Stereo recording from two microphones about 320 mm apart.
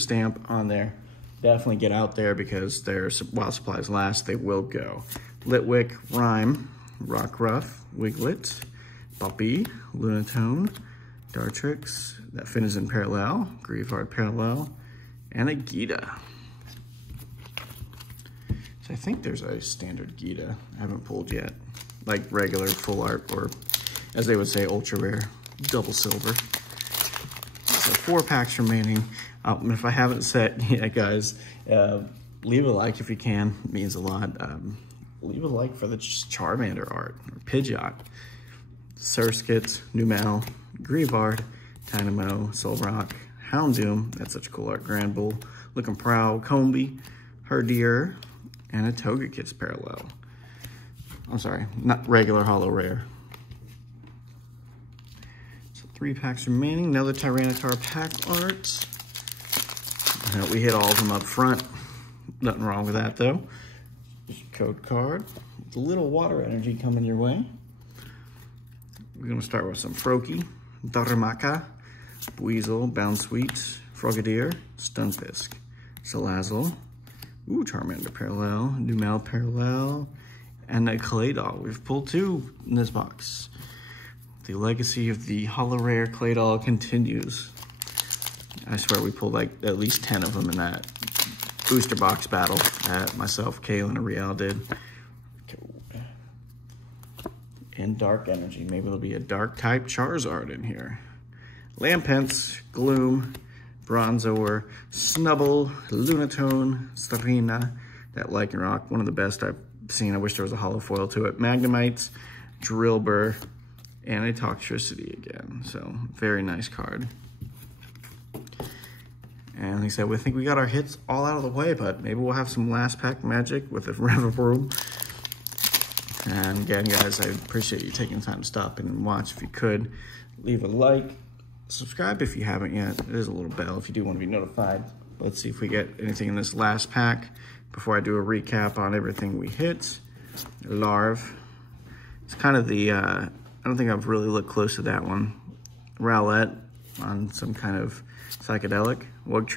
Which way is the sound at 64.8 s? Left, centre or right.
Centre.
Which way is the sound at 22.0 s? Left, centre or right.
Centre.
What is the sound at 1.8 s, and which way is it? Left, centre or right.
Speech, centre.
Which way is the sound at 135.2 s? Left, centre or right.
Centre.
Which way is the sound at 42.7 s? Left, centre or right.
Centre.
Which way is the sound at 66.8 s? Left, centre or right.
Left.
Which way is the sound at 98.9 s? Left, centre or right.
Centre.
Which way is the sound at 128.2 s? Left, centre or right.
Centre.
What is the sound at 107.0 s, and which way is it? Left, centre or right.
Speech, centre.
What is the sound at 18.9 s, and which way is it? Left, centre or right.
Speech, centre.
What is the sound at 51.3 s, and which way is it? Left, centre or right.
Speech, centre.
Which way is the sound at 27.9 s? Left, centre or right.
Centre.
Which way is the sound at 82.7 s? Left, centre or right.
Centre.